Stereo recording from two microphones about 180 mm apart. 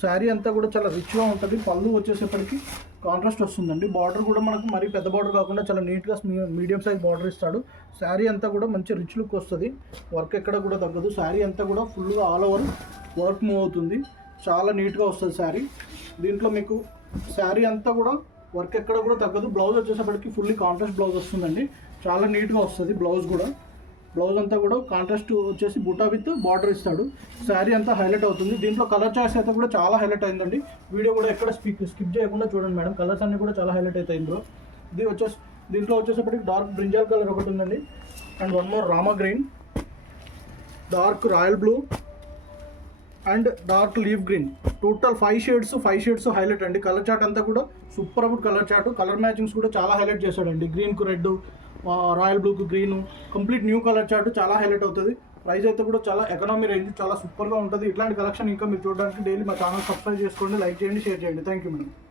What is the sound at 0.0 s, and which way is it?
Speech, 60° right (ahead or behind).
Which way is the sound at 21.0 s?
55° right (ahead or behind).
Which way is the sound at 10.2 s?
45° right (ahead or behind).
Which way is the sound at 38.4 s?
55° right (ahead or behind).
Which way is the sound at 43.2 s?
65° right (ahead or behind).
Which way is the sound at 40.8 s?
65° right (ahead or behind).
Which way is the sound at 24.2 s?
55° right (ahead or behind).